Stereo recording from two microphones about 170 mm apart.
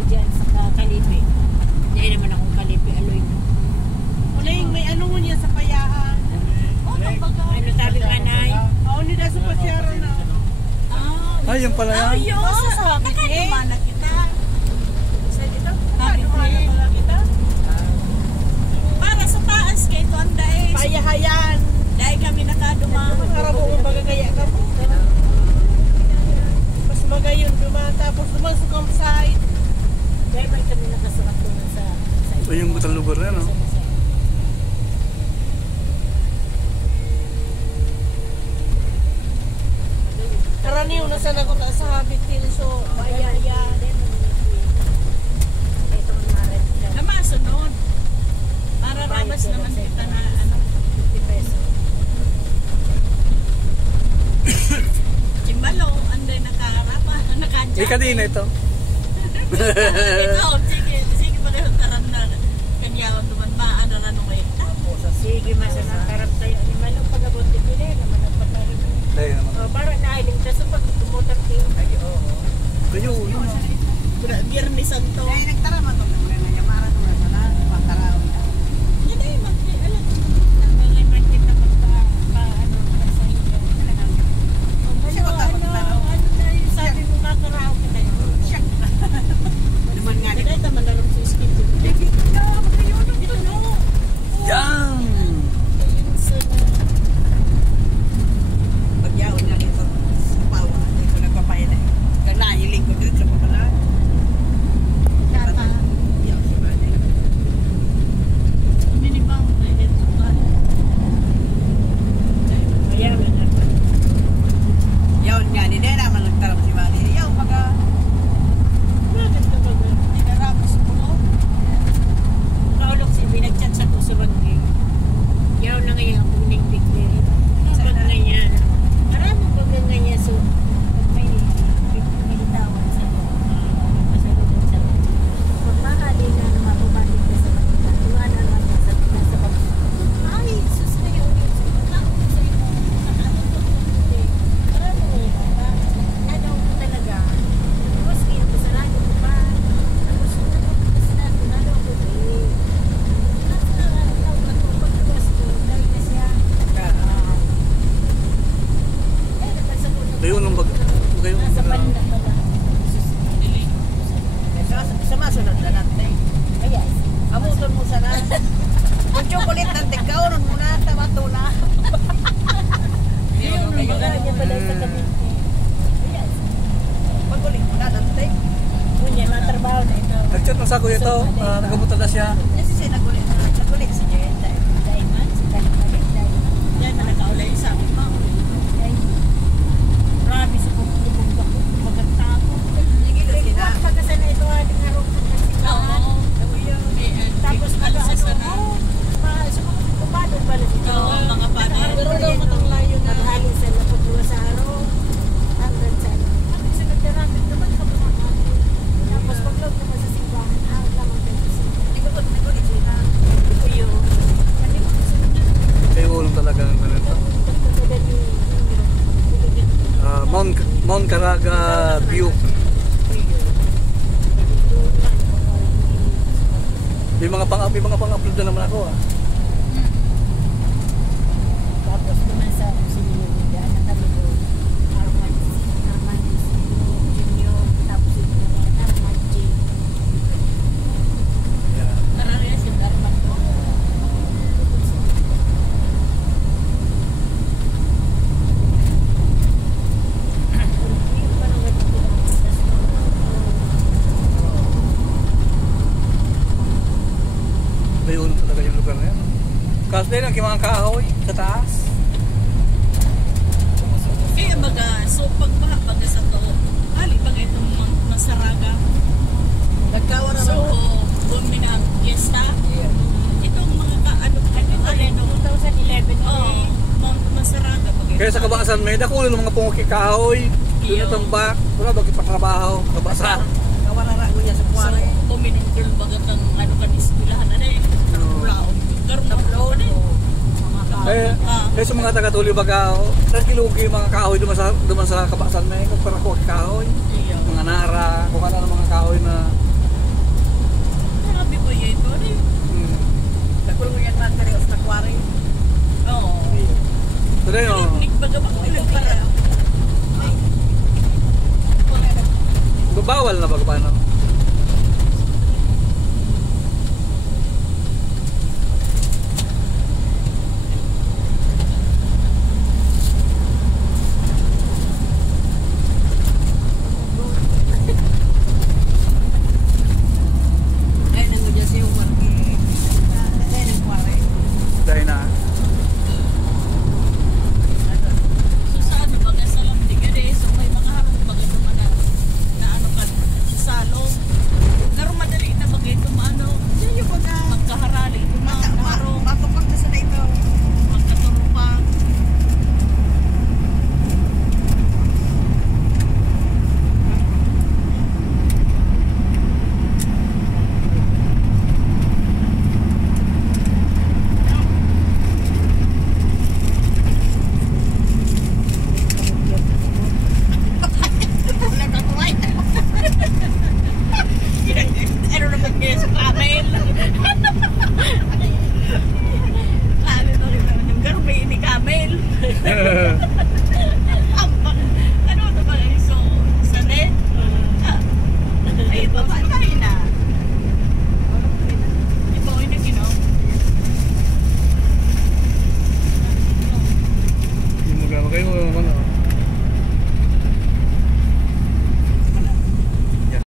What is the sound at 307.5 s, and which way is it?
Speech, 5° right (ahead or behind).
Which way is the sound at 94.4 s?
15° right (ahead or behind).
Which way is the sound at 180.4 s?
15° right (ahead or behind).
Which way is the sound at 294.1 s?
Centre (ahead or behind).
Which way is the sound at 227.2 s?
Centre (ahead or behind).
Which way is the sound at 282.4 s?
5° right (ahead or behind).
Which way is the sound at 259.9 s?
Centre (ahead or behind).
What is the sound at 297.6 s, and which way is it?
Speech, 5° right (ahead or behind).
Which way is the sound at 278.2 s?
Centre (ahead or behind).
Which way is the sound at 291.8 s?
10° right (ahead or behind).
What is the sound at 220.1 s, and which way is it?
Vehicle, 5° right (ahead or behind).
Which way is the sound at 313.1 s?
5° right (ahead or behind).